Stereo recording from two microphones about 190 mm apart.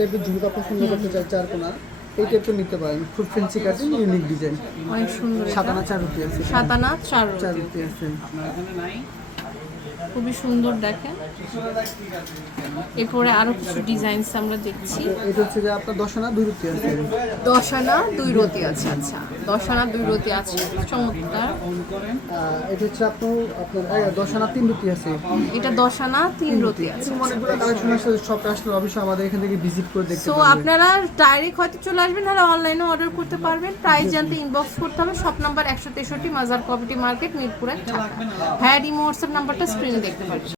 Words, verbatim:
একটু ঝুমকা পছন্দ করতে চাই চার কোনা এইটা একটু নিতে পারেন, খুব ফ্যান্সি কাটিং ইউনিক ডিজাইন, অনেক সুন্দর। সাতানা চার রুপি আছে, সাতানা চার চার রুপি আছে, খুবই সুন্দর। দেখেন এরপরে আরো কিছু ডিজাইনস আমরা দেখছি। এটা হচ্ছে যে আপনার দশ আনা দুই রুপি আছে, দশ আনা দুই রুপি আছে। আচ্ছা দশ আনা দুই রুপি আছে, চমৎকার। এটা হচ্ছে আপনার আপনার দশ আনা তিন রুপি আছে, এটা দশ আনা তিন রুপি আছে। অনেকগুলো কালেকশন আছে, সব আসলে অবশ্যই আমাদের এখান থেকে ভিজিট করে দেখতে পারবেন। সো আপনারা ডাইরেক্ট হয়তো চলে আসবেন, আর অনলাইনে অর্ডার করতে পারবেন। প্রাইস জানতে ইনবক্স করতে হবে। শপ নাম্বার একশো তেষট্টি মাজার কমিটি মার্কেট, মিরপুরে। হ্যাঁ, ইমো হোয়াটসঅ্যাপ নাম্বারটা স্ক্রিনে দেখতে পাচ্ছি।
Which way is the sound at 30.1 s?
20° left (ahead or behind).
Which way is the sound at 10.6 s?
30° left (ahead or behind).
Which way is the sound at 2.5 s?
Centre (ahead or behind).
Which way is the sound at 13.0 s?
25° left (ahead or behind).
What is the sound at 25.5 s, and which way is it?
A woman's voice, 20° left (ahead or behind).